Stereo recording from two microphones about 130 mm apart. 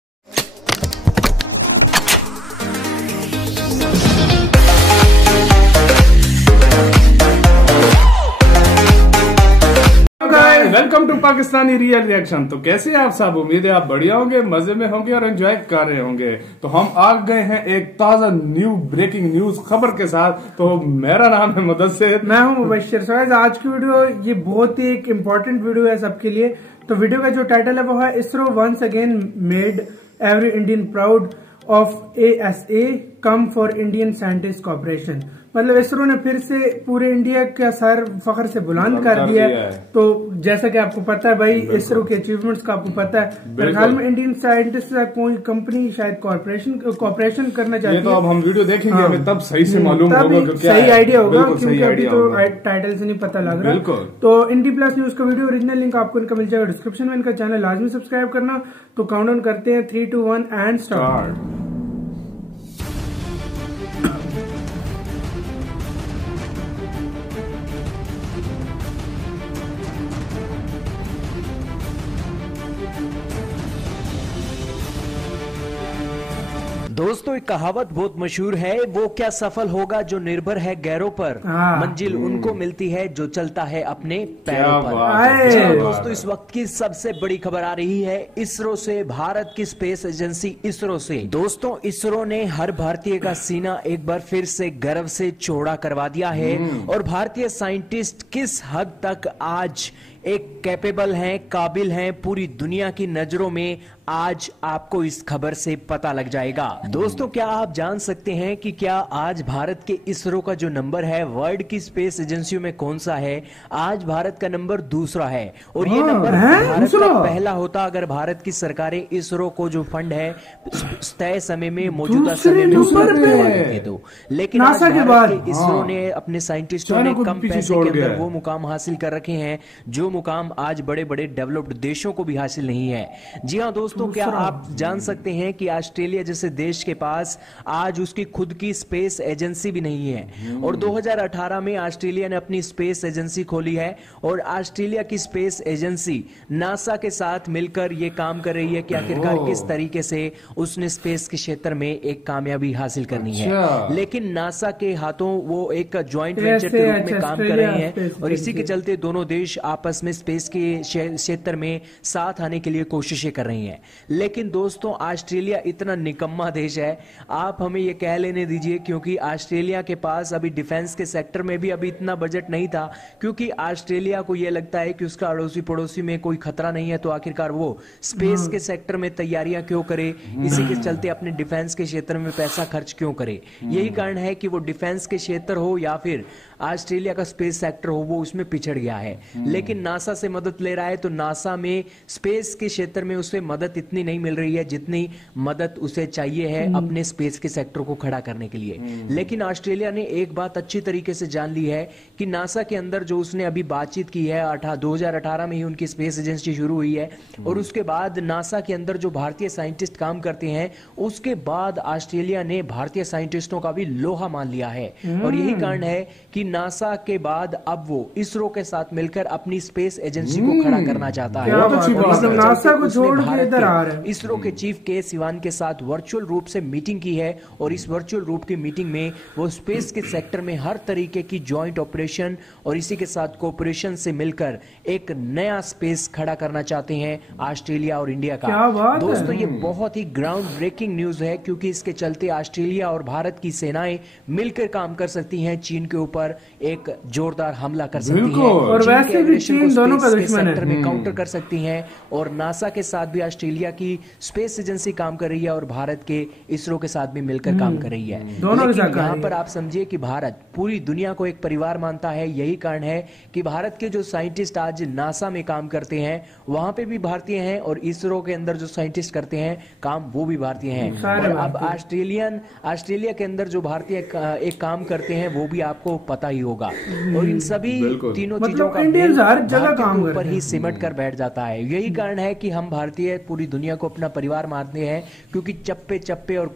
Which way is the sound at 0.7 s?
Centre (ahead or behind).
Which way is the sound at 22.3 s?
15° right (ahead or behind).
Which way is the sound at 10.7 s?
30° left (ahead or behind).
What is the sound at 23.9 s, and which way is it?
A man's voice, 20° right (ahead or behind).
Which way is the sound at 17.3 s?
25° left (ahead or behind).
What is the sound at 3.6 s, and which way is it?
Music, centre (ahead or behind).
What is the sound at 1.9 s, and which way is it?
Music, centre (ahead or behind).